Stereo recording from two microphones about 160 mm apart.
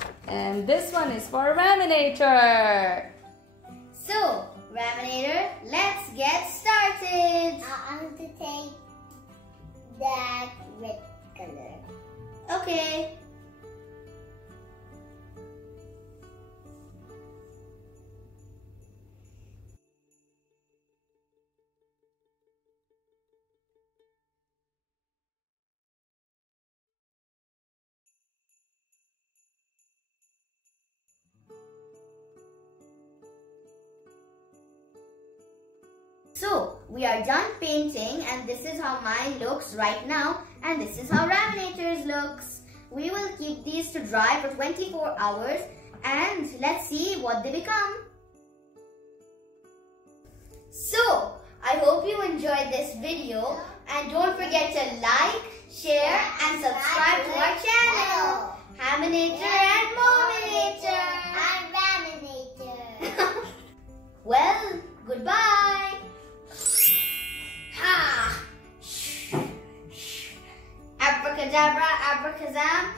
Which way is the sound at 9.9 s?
10° right (ahead or behind).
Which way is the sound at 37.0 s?
10° left (ahead or behind).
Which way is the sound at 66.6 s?
Centre (ahead or behind).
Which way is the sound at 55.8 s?
Centre (ahead or behind).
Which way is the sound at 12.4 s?
10° left (ahead or behind).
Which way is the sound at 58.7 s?
Centre (ahead or behind).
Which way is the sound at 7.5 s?
10° right (ahead or behind).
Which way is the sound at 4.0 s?
10° left (ahead or behind).